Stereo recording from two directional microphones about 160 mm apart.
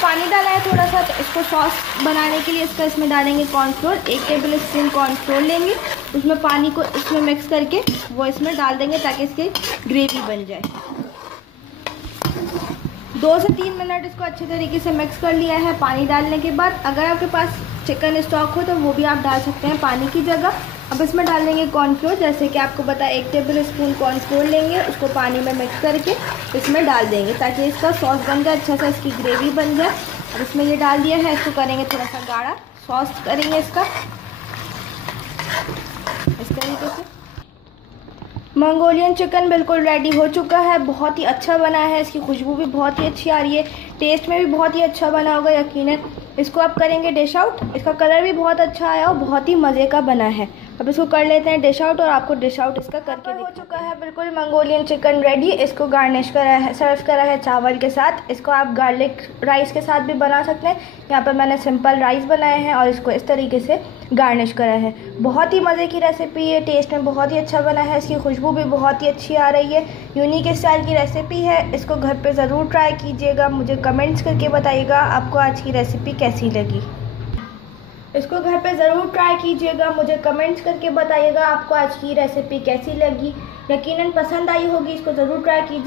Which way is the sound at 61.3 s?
5° left (ahead or behind).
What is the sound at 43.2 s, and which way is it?
A woman's voice, 5° left (ahead or behind).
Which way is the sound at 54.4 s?
Centre (ahead or behind).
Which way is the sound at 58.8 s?
5° left (ahead or behind).